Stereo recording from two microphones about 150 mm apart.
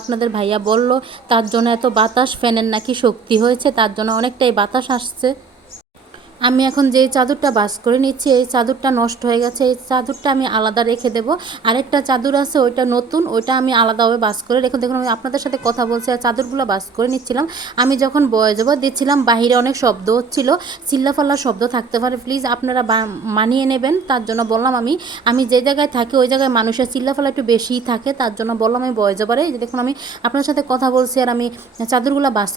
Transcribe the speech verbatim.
আপনাদের ভাইয়া বলল তার জন্য এত বাতাস, ফ্যানের নাকি শক্তি হয়েছে, তার জন্য অনেকটাই বাতাস আসছে। আমি এখন যে চাদরটা বাস করে নিচ্ছি এই চাদরটা নষ্ট হয়ে গেছে, এই চাদরটা আমি আলাদা রেখে দেব। আরেকটা চাদর আছে ওইটা নতুন, ওইটা আমি আলাদাভাবে বাস করে রেখে দেখুন আমি আপনাদের সাথে কথা বলছি আর চাদরগুলো বাস করে নিচ্ছিলাম। আমি যখন বয়ে যাব দিচ্ছিলাম বাহিরে অনেক শব্দ হচ্ছিল, চিল্লাফাল্লা শব্দ থাকতে পারে, প্লিজ আপনারা মানিয়ে নেবেন, তার জন্য বললাম। আমি আমি যে জায়গায় থাকি ওই জায়গায় মানুষের চিল্লাফাল্লা একটু বেশিই থাকে, তার জন্য বললাম আমি বয়ে যাবারে। এই যে দেখুন আমি আপনার সাথে কথা বলছি আর আমি চাদরগুলো বাস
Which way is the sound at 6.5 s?
25° right (ahead or behind).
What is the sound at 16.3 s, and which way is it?
A woman's voice, 25° right (ahead or behind).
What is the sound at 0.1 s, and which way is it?
A woman's voice, 35° right (ahead or behind).